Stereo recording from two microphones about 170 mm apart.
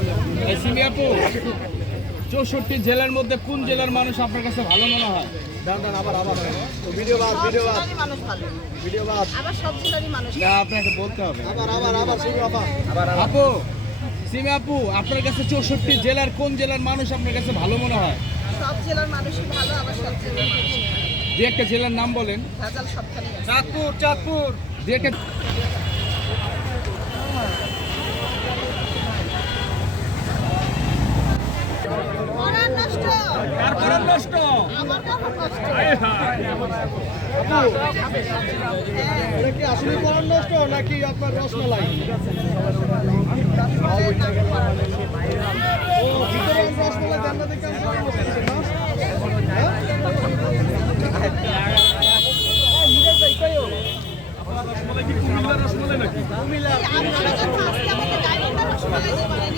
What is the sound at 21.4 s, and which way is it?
A man's voice, 70° left (ahead or behind).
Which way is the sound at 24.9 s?
65° left (ahead or behind).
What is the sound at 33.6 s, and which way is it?
Speech, 90° left.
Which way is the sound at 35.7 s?
90° left.